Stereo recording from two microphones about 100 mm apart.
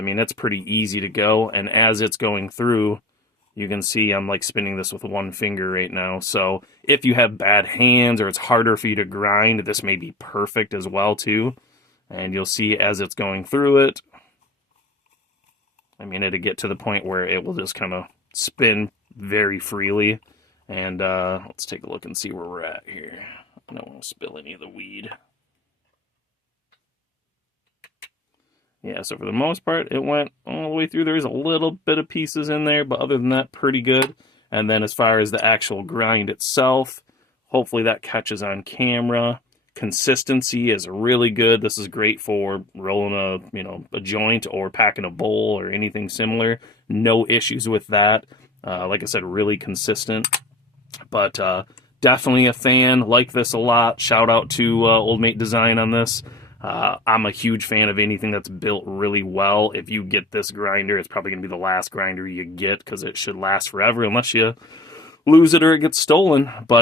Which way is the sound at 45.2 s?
50° left (ahead or behind).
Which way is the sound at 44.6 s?
40° left (ahead or behind).